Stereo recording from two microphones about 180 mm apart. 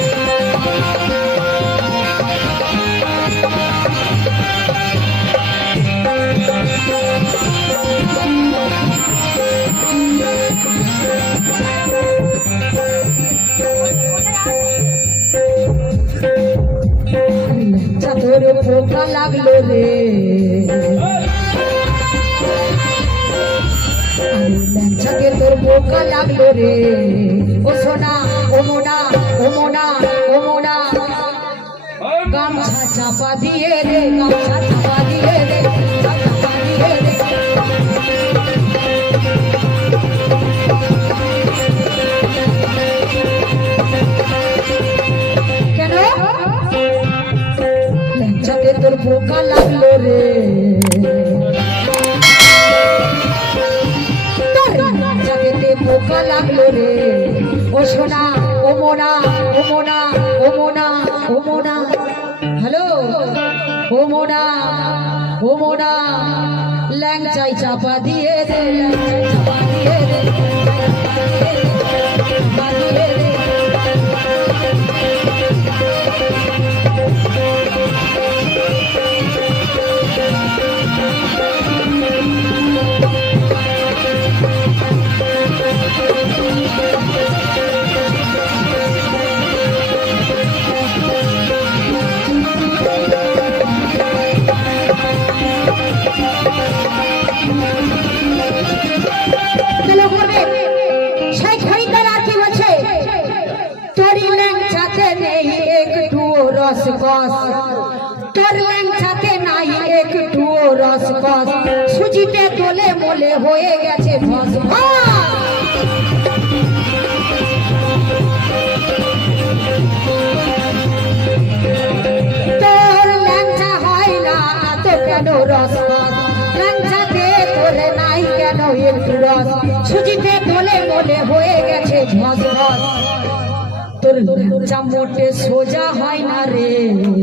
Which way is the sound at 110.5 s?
60° right (ahead or behind).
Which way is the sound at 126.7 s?
60° right (ahead or behind).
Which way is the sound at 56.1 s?
60° right (ahead or behind).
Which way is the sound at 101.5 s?
60° right (ahead or behind).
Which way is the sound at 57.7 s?
60° right (ahead or behind).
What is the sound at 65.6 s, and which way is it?
Music, 60° right (ahead or behind).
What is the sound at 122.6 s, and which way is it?
Music, 60° right (ahead or behind).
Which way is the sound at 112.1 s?
60° right (ahead or behind).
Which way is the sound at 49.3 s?
60° right (ahead or behind).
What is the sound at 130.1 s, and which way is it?
Music, 60° right (ahead or behind).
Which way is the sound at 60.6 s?
60° right (ahead or behind).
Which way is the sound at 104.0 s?
60° right (ahead or behind).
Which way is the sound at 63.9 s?
60° right (ahead or behind).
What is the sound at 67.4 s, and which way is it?
Music, 60° right (ahead or behind).